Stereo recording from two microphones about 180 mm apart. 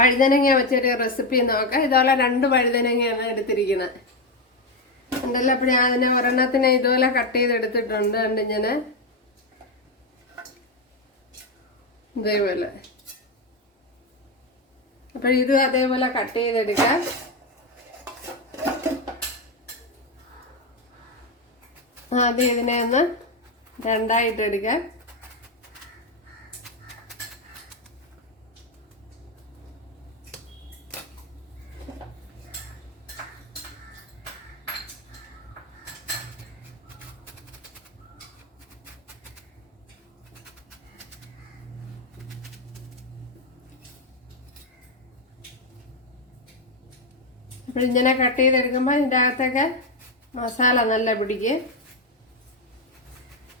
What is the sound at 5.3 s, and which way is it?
A woman's voice, 50° left (ahead or behind).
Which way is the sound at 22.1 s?
40° left (ahead or behind).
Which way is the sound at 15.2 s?
60° left (ahead or behind).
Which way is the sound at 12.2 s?
60° left (ahead or behind).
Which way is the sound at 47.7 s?
45° left (ahead or behind).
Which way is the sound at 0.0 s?
50° left (ahead or behind).